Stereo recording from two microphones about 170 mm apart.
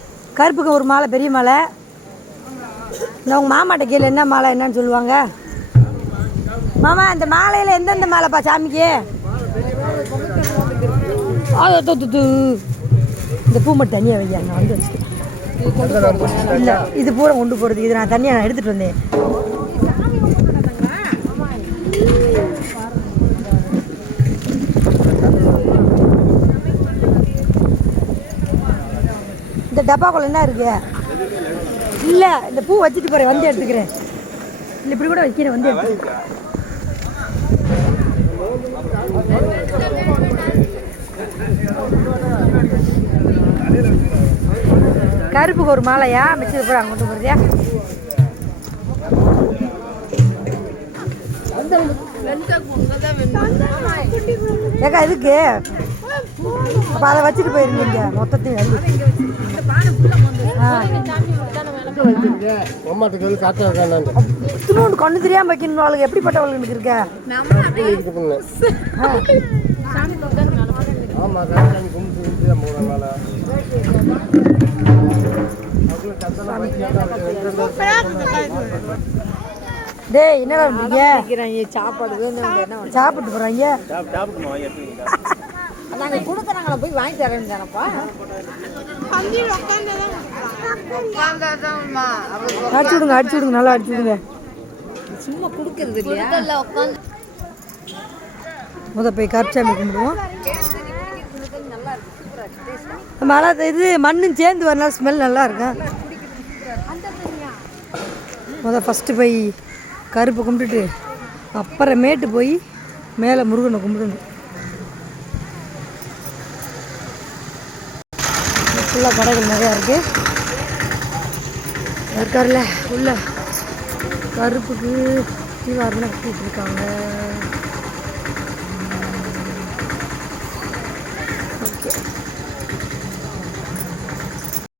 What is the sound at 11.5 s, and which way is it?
Speech, 30° left (ahead or behind).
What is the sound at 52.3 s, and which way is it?
Speech, 85° left.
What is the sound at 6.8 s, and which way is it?
A man's voice, 15° left (ahead or behind).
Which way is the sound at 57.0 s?
20° right (ahead or behind).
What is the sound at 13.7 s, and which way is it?
Speech, 25° left (ahead or behind).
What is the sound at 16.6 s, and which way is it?
Speech, 10° right (ahead or behind).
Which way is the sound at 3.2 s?
15° left (ahead or behind).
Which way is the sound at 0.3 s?
10° left (ahead or behind).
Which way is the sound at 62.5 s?
35° left (ahead or behind).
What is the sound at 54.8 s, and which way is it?
Speech, 15° right (ahead or behind).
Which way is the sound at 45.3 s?
5° right (ahead or behind).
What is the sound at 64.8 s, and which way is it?
Speech, 20° right (ahead or behind).